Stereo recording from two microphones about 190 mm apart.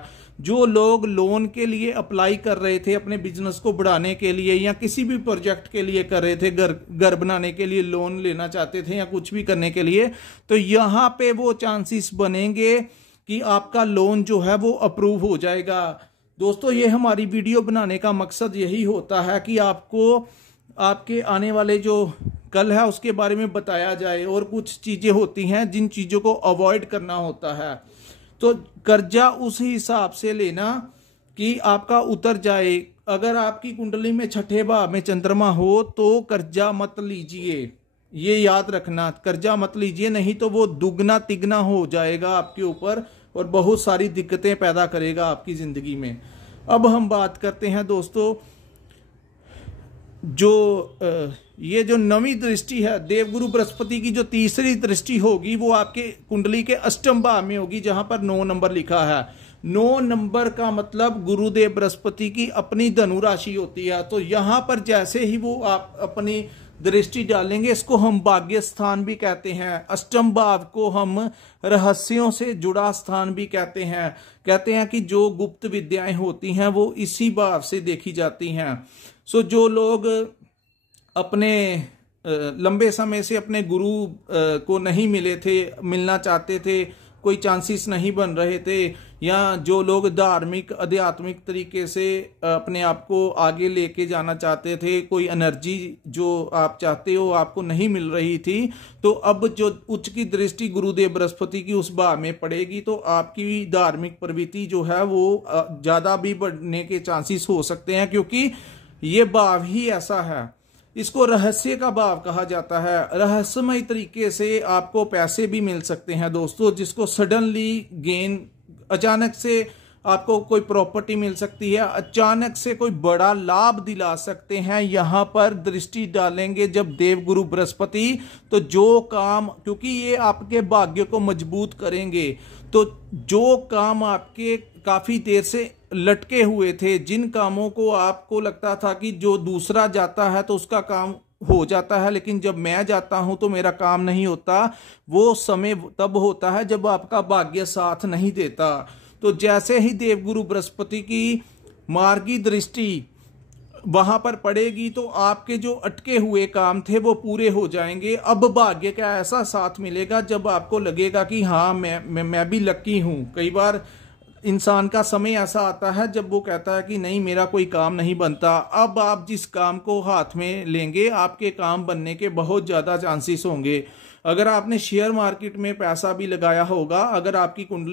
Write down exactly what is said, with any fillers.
जो लोग लोन के लिए अप्लाई कर रहे थे अपने बिजनेस को बढ़ाने के लिए या किसी भी प्रोजेक्ट के लिए कर रहे थे, घर घर बनाने के लिए लोन लेना चाहते थे या कुछ भी करने के लिए, तो यहाँ पे वो चांसेस बनेंगे कि आपका लोन जो है वो अप्रूव हो जाएगा। दोस्तों, ये हमारी वीडियो बनाने का मकसद यही होता है कि आपको आपके आने वाले जो कल है उसके बारे में बताया जाए, और कुछ चीज़ें होती हैं जिन चीज़ों को अवॉइड करना होता है। तो कर्जा उस हिसाब से लेना कि आपका उतर जाए। अगर आपकी कुंडली में छठे भाव में चंद्रमा हो तो कर्जा मत लीजिए, ये याद रखना, कर्जा मत लीजिए, नहीं तो वो दुगना तिगना हो जाएगा आपके ऊपर और बहुत सारी दिक्कतें पैदा करेगा आपकी जिंदगी में। अब हम बात करते हैं दोस्तों, जो ये जो नवीं दृष्टि है देवगुरु बृहस्पति की, जो तीसरी दृष्टि होगी वो आपके कुंडली के अष्टम भाव में होगी, जहां पर नौ नंबर लिखा है। नौ नंबर का मतलब गुरुदेव बृहस्पति की अपनी धनु राशि होती है। तो यहां पर जैसे ही वो आप अपनी दृष्टि डालेंगे, इसको हम भाग्य स्थान भी कहते हैं। अष्टम भाव को हम रहस्यों से जुड़ा स्थान भी कहते हैं। कहते हैं कि जो गुप्त विद्याएं होती हैं वो इसी भाव से देखी जाती हैं। सो जो लोग अपने लंबे समय से अपने गुरु को नहीं मिले थे, मिलना चाहते थे, कोई चांसेस नहीं बन रहे थे, या जो लोग धार्मिक आध्यात्मिक तरीके से अपने आप को आगे लेके जाना चाहते थे, कोई एनर्जी जो आप चाहते हो आपको नहीं मिल रही थी, तो अब जो उच्च की दृष्टि गुरुदेव बृहस्पति की उस भाव में पड़ेगी तो आपकी धार्मिक प्रवृत्ति जो है वो ज़्यादा भी बढ़ने के चांसेस हो सकते हैं, क्योंकि ये भाव ही ऐसा है। इसको रहस्य का भाव कहा जाता है। रहस्यमय तरीके से आपको पैसे भी मिल सकते हैं दोस्तों, जिसको सडनली गेन, अचानक से आपको कोई प्रॉपर्टी मिल सकती है, अचानक से कोई बड़ा लाभ दिला सकते हैं। यहाँ पर दृष्टि डालेंगे जब देवगुरु बृहस्पति, तो जो काम, क्योंकि ये आपके भाग्य को मजबूत करेंगे, तो जो काम आपके काफी देर से लटके हुए थे, जिन कामों को आपको लगता था कि जो दूसरा जाता है तो उसका काम हो जाता है, लेकिन जब मैं जाता हूं तो मेरा काम नहीं होता, वो समय तब होता है जब आपका भाग्य साथ नहीं देता। तो जैसे ही देवगुरु बृहस्पति की मार्गी दृष्टि वहां पर पड़ेगी तो आपके जो अटके हुए काम थे वो पूरे हो जाएंगे। अब भाग्य का ऐसा साथ मिलेगा जब आपको लगेगा कि हाँ मैं मैं, मैं भी लकी हूं। कई बार इंसान का समय ऐसा आता है जब वो कहता है कि नहीं मेरा कोई काम नहीं बनता। अब आप जिस काम को हाथ में लेंगे आपके काम बनने के बहुत ज़्यादा चांसेस होंगे। अगर आपने शेयर मार्केट में पैसा भी लगाया होगा, अगर आपकी कुंडली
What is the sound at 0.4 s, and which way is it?
A man's voice, 30° left (ahead or behind).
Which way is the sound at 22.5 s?
35° left (ahead or behind).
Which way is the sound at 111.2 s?
25° left (ahead or behind).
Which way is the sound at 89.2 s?
35° left (ahead or behind).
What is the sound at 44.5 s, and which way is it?
A man's voice, 35° left (ahead or behind).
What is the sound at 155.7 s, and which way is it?
Speech, 30° left (ahead or behind).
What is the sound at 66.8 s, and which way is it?
Speech, 30° left (ahead or behind).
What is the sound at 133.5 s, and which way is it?
A man's voice, 30° left (ahead or behind).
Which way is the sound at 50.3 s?
40° left (ahead or behind).